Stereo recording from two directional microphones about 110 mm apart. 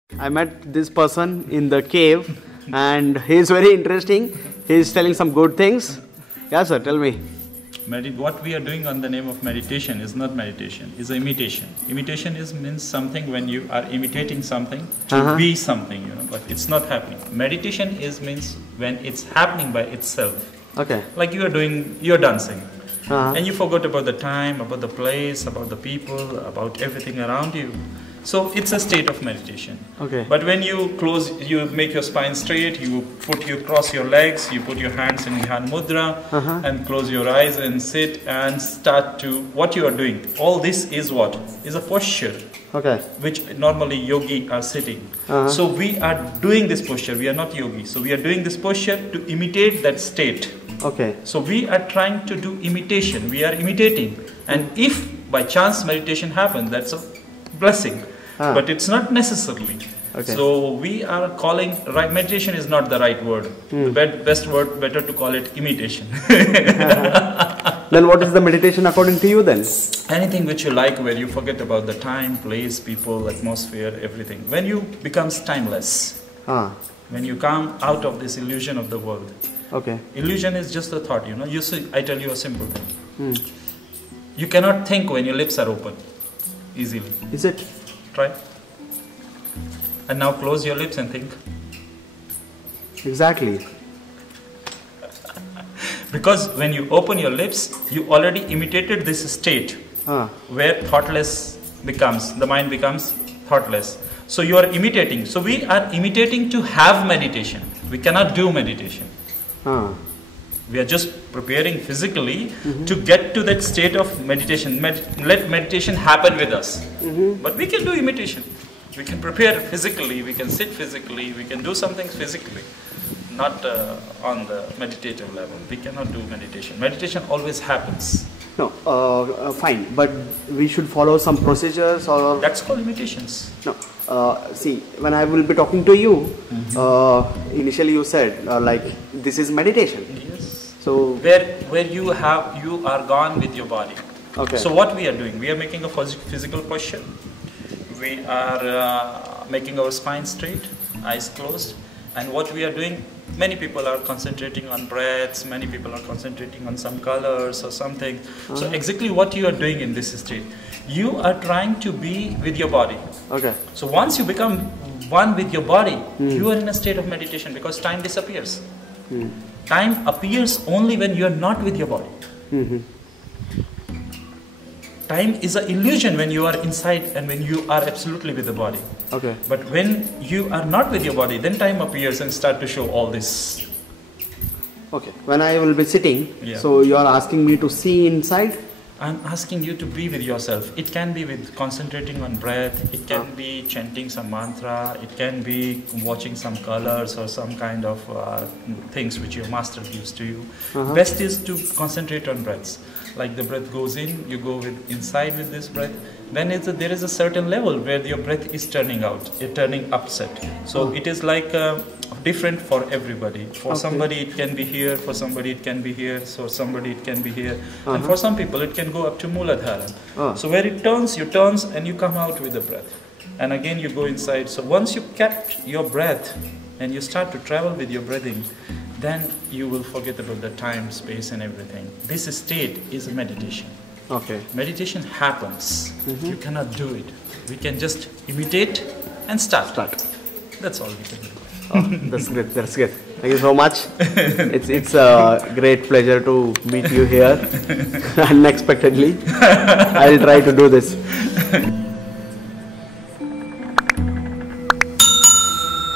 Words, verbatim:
I met this person in the cave and he is very interesting. He is telling some good things. Yeah, sir, tell me. Medi what we are doing on the name of meditation is not meditation, it's imitation. Imitation is means something when you are imitating something to uh-huh. be something, you know, but it's not happening. Meditation is means when it's happening by itself. Okay. Like you are doing, you're dancing. Uh-huh. And you forgot about the time, about the place, about the people, about everything around you. So it's a state of meditation. Okay. But when you close, you make your spine straight, you put you cross your legs, you put your hands in Dhyan Mudra, uh-huh. and close your eyes and sit and start to what you are doing. All this is what? Is a posture. Okay. Which normally yogi are sitting. Uh-huh. So we are doing this posture. We are not yogi. So we are doing this posture to imitate that state. Okay. So we are trying to do imitation. We are imitating. And if by chance meditation happens, that's a blessing. Ah. But it's not necessarily. Okay. So we are calling, right, meditation is not the right word. Mm. The be best word, better to call it imitation. uh-huh. Then what is the meditation according to you then? Anything which you like, where you forget about the time, place, people, atmosphere, everything. When you becomes timeless. Ah. When you come out of this illusion of the world. Okay. Illusion is just a thought, you know. You see, I tell you a simple thing. Mm. You cannot think when your lips are open. Easily. Is it? Try. And now close your lips and think. Exactly. Because when you open your lips, you already imitated this state ah. where thoughtless becomes, the mind becomes thoughtless. So you are imitating. So we are imitating to have meditation. We cannot do meditation. Ah. We are just preparing physically mm-hmm. to get to that state of meditation. Med let meditation happen with us. Mm-hmm. But we can do imitation. We can prepare physically, we can sit physically, we can do something physically. Not uh, on the meditative level. We cannot do meditation. Meditation always happens. No, uh, uh, fine. But we should follow some procedures or... That's called imitations. No. Uh, see, when I will be talking to you, mm-hmm. uh, initially you said uh, like this is meditation. Yes. So where where you have you are gone with your body. Okay. So what we are doing? We are making a physical posture. We are uh, making our spine straight, eyes closed, and what we are doing. Many people are concentrating on breaths. Many people are concentrating on some colors or something. Uh-huh. So exactly what you are doing in this state, you are trying to be with your body. Okay. So once you become one with your body, mm. you are in a state of meditation because time disappears. Mm. Time appears only when you are not with your body. Mm-hmm. Time is an illusion when you are inside and when you are absolutely with the body. Okay. But when you are not with your body, then time appears and start to show all this. Okay. When I will be sitting, yeah. so you are asking me to see inside? I'm asking you to be with yourself. It can be with concentrating on breath, it can be chanting some mantra, it can be watching some colors or some kind of uh, things which your master gives to you. Uh-huh. Best is to concentrate on breaths. Like the breath goes in, you go with inside with this breath. Then it's a, there is a certain level where your breath is turning out, it's turning upset. So oh. it is like uh, different for everybody. For okay. somebody it can be here, for somebody it can be here, so somebody it can be here. Uh-huh. And for some people it can go up to Muladhara. Oh. So where it turns, you turns and you come out with the breath. And again you go inside. So once you kept your breath and you start to travel with your breathing, then you will forget about the time, space and everything. This state is a meditation. Okay. Meditation happens. Mm-hmm. You cannot do it. We can just imitate and start. Start. That's all we can do. Oh, that's good. That's good. Thank you so much. It's it's a great pleasure to meet you here unexpectedly. I'll try to do this.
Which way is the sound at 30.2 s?
5° left (ahead or behind).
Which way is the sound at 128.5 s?
35° left (ahead or behind).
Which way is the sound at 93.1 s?
35° left (ahead or behind).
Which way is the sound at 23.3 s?
Centre (ahead or behind).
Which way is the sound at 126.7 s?
5° left (ahead or behind).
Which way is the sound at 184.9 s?
40° left (ahead or behind).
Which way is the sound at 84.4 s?
Centre (ahead or behind).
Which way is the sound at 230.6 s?
Centre (ahead or behind).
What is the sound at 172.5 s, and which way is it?
A man's voice, 40° left (ahead or behind).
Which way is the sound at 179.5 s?
Centre (ahead or behind).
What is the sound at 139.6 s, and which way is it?
A man's voice, 30° left (ahead or behind).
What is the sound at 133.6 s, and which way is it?
Speech, 35° left (ahead or behind).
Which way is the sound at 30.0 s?
20° left (ahead or behind).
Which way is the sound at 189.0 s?
Centre (ahead or behind).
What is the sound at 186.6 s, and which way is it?
Speech, 40° left (ahead or behind).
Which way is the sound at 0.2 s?
Centre (ahead or behind).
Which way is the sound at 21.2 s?
5° left (ahead or behind).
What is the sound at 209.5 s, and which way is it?
A man's voice, 5° left (ahead or behind).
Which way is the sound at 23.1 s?
20° left (ahead or behind).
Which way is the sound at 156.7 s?
Centre (ahead or behind).